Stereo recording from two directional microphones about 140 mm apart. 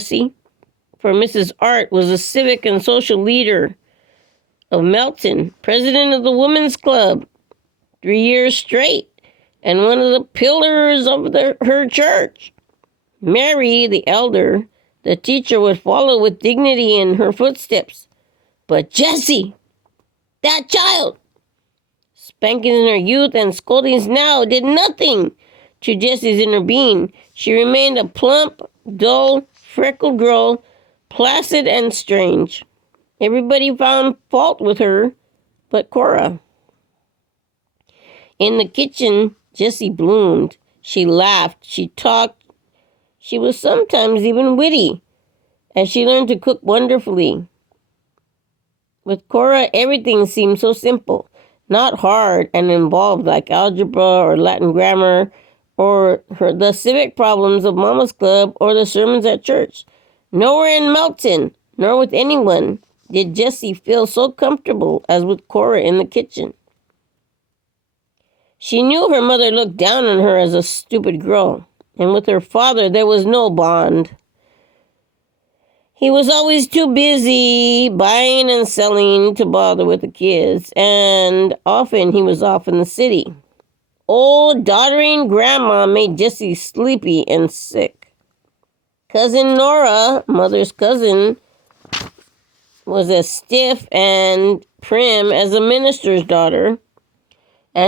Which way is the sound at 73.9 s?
40° right (ahead or behind).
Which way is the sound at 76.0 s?
45° right (ahead or behind).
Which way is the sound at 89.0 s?
40° right (ahead or behind).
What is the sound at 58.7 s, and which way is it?
Speech, 35° right (ahead or behind).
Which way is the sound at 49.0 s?
35° right (ahead or behind).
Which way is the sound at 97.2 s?
35° right (ahead or behind).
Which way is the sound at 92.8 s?
40° right (ahead or behind).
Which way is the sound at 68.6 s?
40° right (ahead or behind).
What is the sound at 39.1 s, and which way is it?
Speech, 35° right (ahead or behind).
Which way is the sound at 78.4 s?
40° right (ahead or behind).